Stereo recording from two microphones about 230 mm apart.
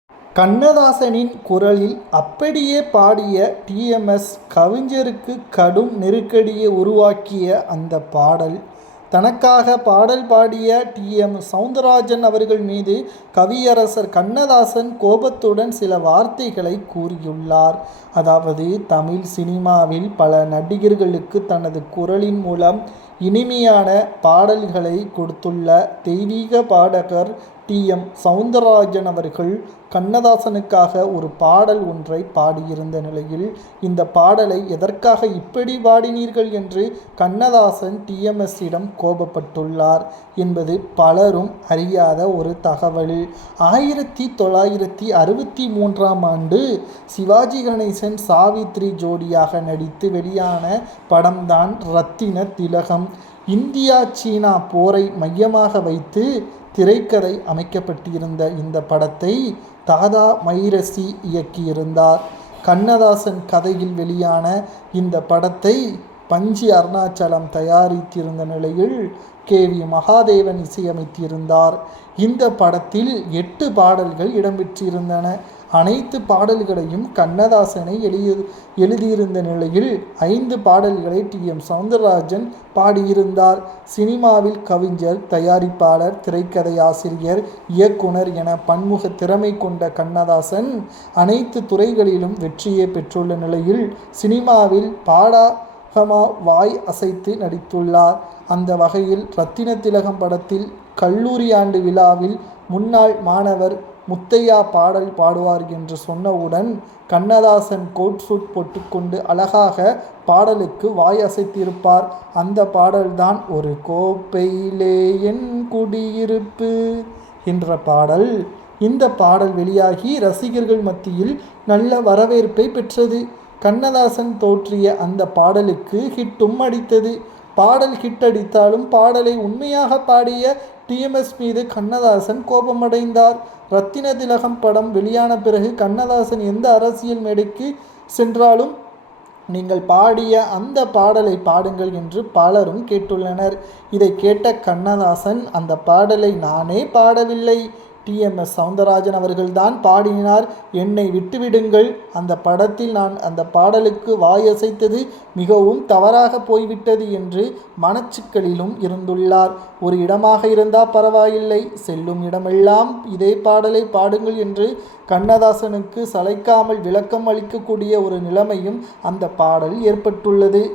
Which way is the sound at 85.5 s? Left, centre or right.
Right.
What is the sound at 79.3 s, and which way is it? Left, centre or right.
Speech, right.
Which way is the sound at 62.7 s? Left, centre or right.
Right.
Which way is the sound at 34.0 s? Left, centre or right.
Right.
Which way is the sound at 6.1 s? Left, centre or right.
Right.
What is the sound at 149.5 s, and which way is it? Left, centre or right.
Speech, right.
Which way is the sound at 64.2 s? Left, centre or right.
Right.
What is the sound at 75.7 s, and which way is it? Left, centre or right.
A woman's voice, right.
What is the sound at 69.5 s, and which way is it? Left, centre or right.
A woman's voice, right.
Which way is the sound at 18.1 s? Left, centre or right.
Right.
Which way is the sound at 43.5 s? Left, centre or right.
Right.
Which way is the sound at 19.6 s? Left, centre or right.
Right.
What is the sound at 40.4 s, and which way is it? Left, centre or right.
Speech, right.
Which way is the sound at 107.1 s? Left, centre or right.
Right.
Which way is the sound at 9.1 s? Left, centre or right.
Right.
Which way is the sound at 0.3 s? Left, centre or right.
Right.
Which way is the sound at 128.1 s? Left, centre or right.
Right.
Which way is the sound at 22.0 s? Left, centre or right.
Right.